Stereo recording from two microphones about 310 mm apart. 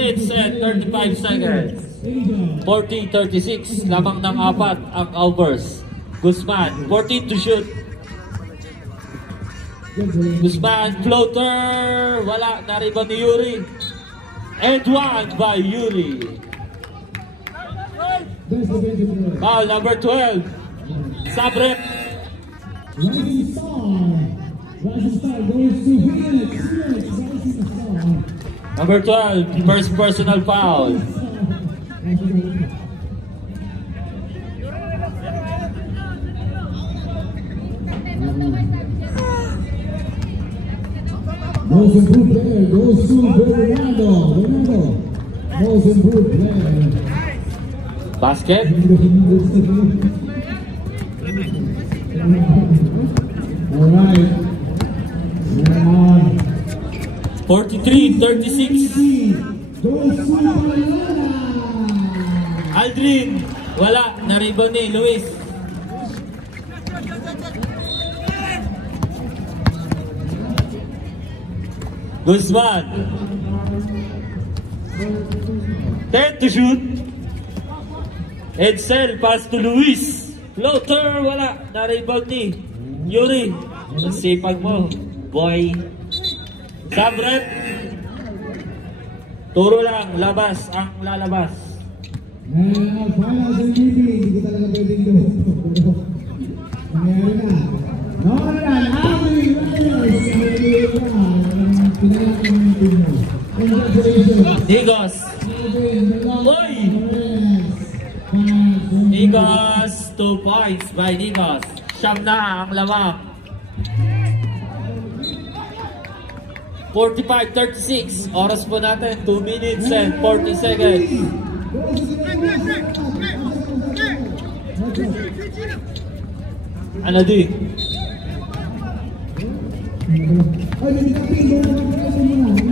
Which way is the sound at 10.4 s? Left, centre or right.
Centre.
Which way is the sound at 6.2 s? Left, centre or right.
Centre.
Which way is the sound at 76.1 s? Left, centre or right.
Right.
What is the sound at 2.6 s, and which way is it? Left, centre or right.
A man's voice, centre.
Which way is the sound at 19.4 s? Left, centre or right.
Centre.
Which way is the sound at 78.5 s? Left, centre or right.
Right.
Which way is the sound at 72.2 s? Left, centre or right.
Right.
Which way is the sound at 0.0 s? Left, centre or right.
Centre.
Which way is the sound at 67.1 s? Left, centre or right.
Centre.